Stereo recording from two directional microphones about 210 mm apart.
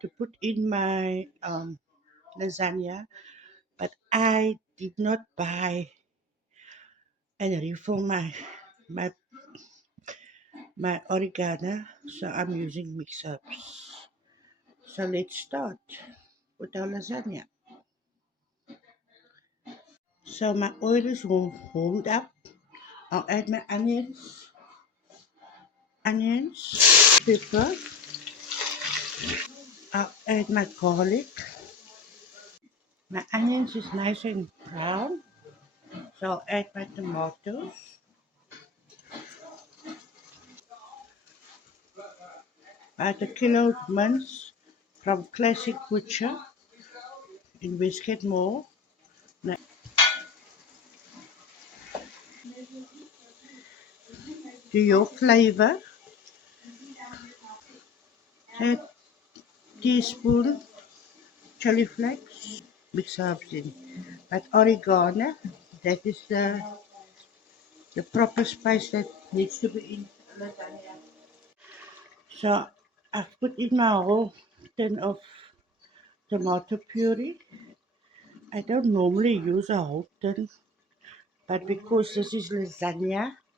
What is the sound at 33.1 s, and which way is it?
Speech, 15° right (ahead or behind).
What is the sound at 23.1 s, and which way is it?
Speech, 45° left (ahead or behind).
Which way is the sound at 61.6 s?
55° left (ahead or behind).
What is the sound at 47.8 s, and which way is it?
Speech, 35° left (ahead or behind).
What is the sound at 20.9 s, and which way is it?
Speech, 35° left (ahead or behind).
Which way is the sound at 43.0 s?
35° left (ahead or behind).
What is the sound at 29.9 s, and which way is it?
Speech, 50° left (ahead or behind).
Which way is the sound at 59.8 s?
55° left (ahead or behind).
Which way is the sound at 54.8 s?
55° left (ahead or behind).